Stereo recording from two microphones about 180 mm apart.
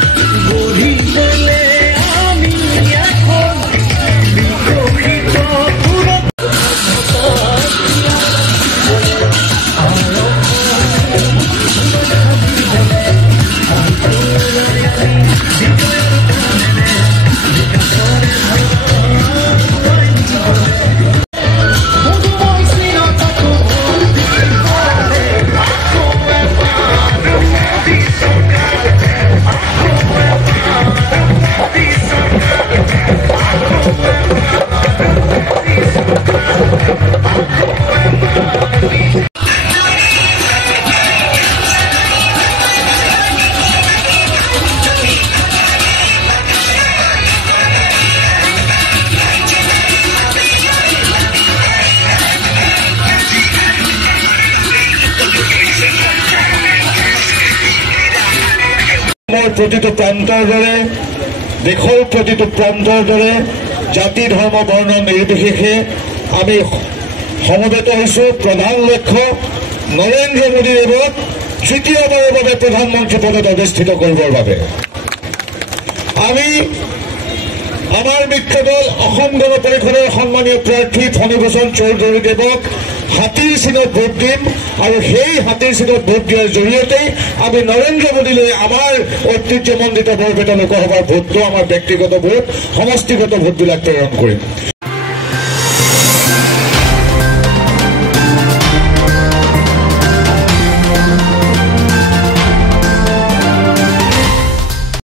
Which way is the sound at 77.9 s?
70° right (ahead or behind).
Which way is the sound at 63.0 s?
50° right (ahead or behind).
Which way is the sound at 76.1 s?
65° right (ahead or behind).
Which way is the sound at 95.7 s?
Centre (ahead or behind).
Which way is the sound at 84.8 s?
70° right (ahead or behind).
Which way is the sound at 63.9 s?
65° right (ahead or behind).